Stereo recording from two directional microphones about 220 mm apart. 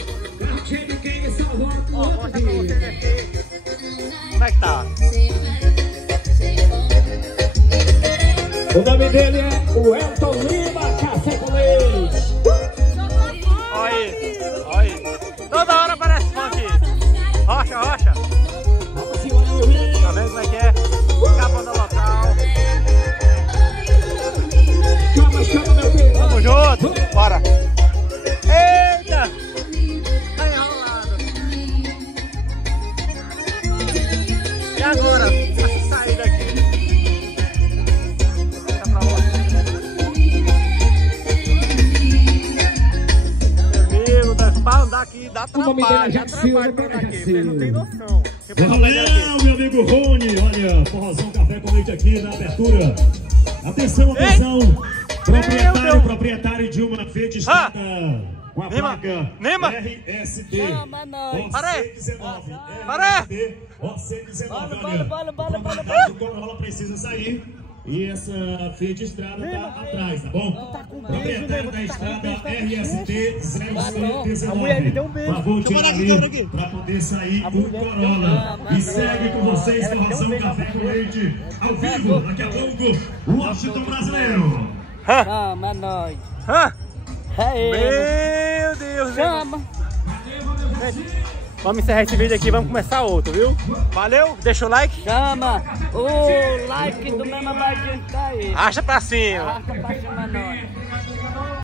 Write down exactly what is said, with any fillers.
Ó, oh, mostra pra vocês aqui como é que tá. O nome dele é o Elton Lima, café com leite. Olha aí, olha aí. Toda hora aparece funk. Rocha, rocha. Tá vendo como é que é? Capa do local. Chama, chama, meu filho. Tamo junto. Bora. Eita. Tá enrolado. E agora? Deixa eu sair daqui. Deixa pra lá. Meu amigo, pra andar aqui dá trabalho. Dá trabalho pra andar aqui. Vocês não tem noção. Valeu, meu amigo Rony. Olha, forrozão café com leite aqui na abertura. Atenção, atenção. Ei. Proprietário, proprietário de uma Fiat Strada com a placa R S T O C dezenove. R S T O C dezenove. Olha, o proprietário do Corolla precisa sair. E essa Fiat Strada tá atrás, tá bom? Proprietário da estrada R S T zero C dezenove. Por favor, tira ali pra poder sair o Corolla. E segue com vocês, forrozão café com leite ao vivo, daqui a pouco, o Washington brasileiro. Chama, é nóis. Meu Deus, chama. Vamos encerrar esse vídeo aqui e vamos começar outro, viu? Valeu, deixa o like. Chama, o like do mesmo like tá aí. Arrasta pra cima. Arrasta pra cima, nós.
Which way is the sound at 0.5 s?
50° right (ahead or behind).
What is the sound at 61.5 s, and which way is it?
A man's voice, centre (ahead or behind).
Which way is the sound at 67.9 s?
20° right (ahead or behind).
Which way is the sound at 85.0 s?
5° left (ahead or behind).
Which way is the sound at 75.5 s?
35° left (ahead or behind).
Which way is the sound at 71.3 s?
45° right (ahead or behind).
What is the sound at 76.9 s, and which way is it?
Speech, 45° right (ahead or behind).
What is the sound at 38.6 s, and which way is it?
Music, centre (ahead or behind).